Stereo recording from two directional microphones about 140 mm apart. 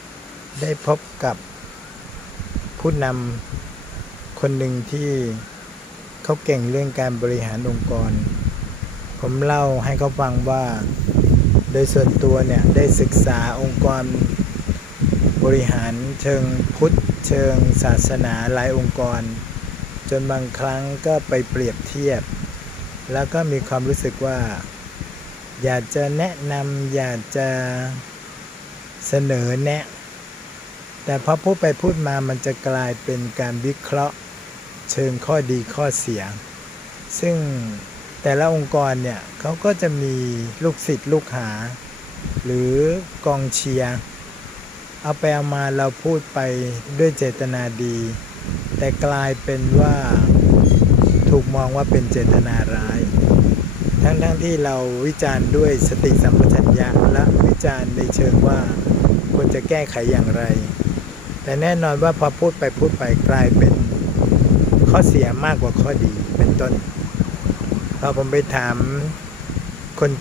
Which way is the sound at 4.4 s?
5° right (ahead or behind).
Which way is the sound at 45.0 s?
5° right (ahead or behind).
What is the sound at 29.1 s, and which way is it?
Speech, 10° right (ahead or behind).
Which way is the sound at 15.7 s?
5° right (ahead or behind).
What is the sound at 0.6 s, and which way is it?
Speech, 10° right (ahead or behind).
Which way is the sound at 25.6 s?
10° right (ahead or behind).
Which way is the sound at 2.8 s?
5° right (ahead or behind).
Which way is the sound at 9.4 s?
10° right (ahead or behind).